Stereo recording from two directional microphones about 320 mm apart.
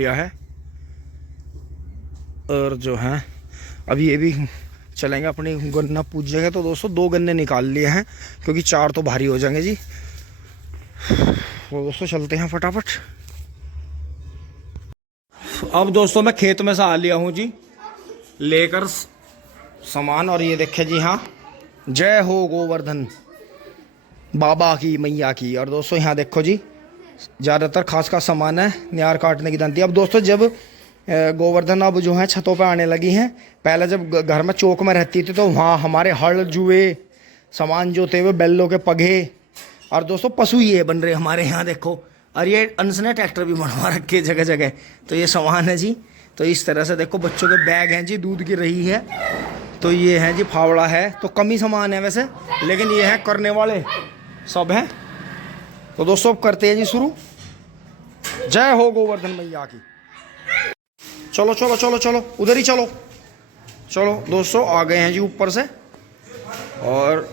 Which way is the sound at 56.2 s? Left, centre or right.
Centre.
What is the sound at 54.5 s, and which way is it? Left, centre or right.
Speech, centre.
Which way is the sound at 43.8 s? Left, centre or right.
Centre.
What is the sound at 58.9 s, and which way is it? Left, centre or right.
Speech, right.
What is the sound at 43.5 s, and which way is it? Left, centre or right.
Speech, centre.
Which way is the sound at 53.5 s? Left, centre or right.
Centre.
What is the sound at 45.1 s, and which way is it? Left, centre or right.
Speech, centre.